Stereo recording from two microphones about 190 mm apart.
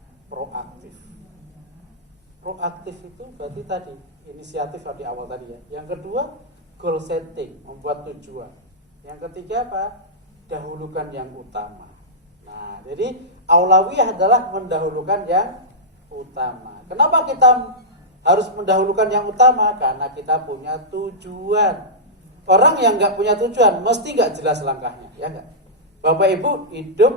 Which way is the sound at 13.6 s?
65° right (ahead or behind).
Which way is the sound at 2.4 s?
65° right (ahead or behind).